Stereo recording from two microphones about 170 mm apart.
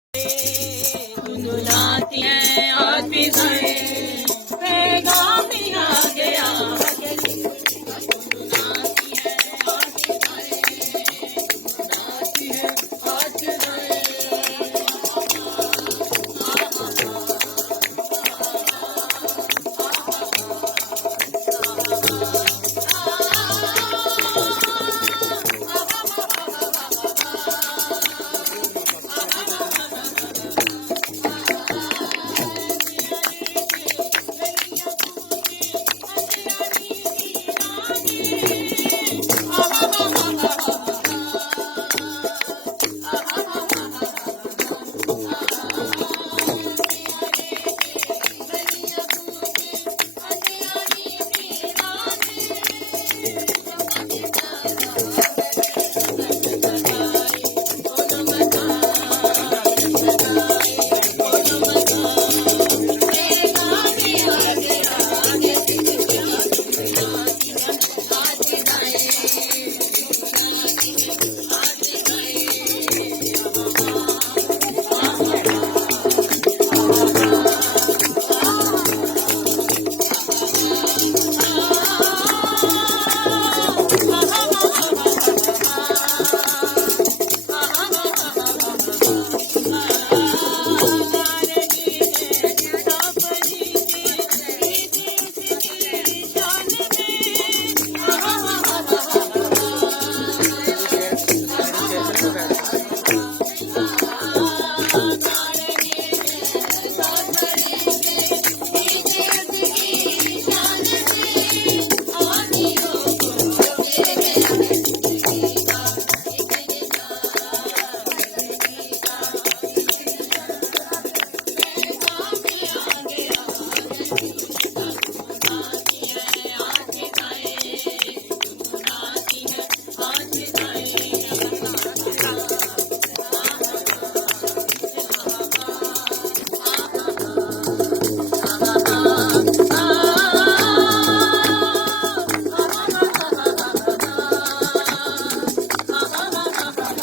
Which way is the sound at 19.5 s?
65° left (ahead or behind).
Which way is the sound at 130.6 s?
35° left (ahead or behind).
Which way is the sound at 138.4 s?
Centre (ahead or behind).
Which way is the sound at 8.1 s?
70° left (ahead or behind).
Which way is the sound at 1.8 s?
90° left.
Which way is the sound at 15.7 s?
65° left (ahead or behind).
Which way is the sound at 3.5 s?
75° left (ahead or behind).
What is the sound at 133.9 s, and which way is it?
Music, 30° left (ahead or behind).